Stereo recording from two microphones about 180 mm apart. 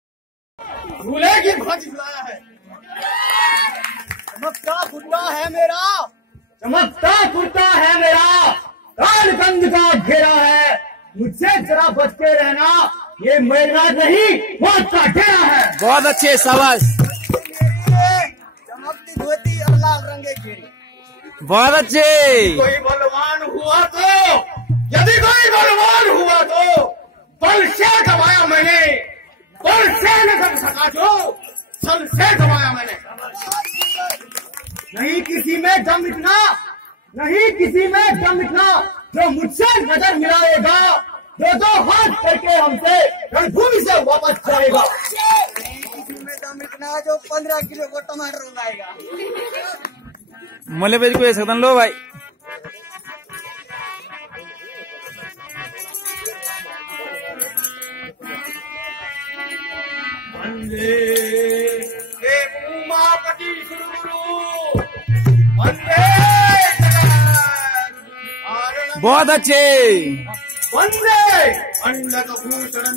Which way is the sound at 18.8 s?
15° left (ahead or behind).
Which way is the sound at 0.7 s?
50° left (ahead or behind).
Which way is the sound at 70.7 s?
55° left (ahead or behind).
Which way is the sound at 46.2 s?
10° left (ahead or behind).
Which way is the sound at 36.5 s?
55° left (ahead or behind).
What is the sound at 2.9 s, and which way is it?
Screaming, 50° left (ahead or behind).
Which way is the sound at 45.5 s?
55° left (ahead or behind).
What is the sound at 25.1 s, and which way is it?
A man's voice, 50° left (ahead or behind).